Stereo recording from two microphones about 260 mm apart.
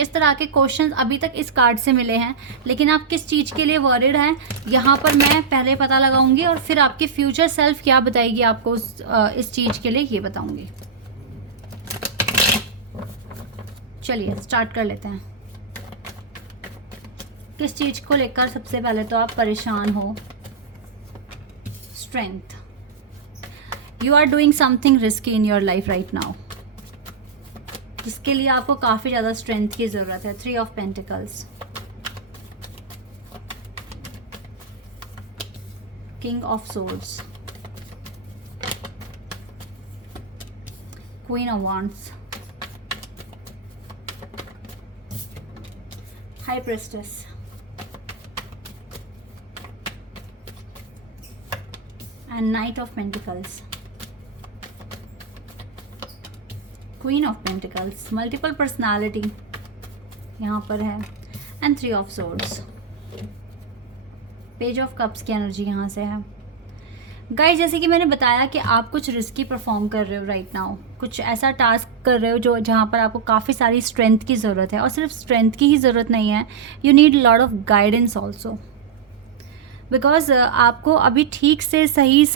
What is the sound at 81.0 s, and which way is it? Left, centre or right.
A woman's voice, right.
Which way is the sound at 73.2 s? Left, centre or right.
Right.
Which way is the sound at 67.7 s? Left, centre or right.
Right.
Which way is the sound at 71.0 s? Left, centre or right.
Right.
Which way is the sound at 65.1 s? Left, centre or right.
Right.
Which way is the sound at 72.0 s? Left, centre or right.
Right.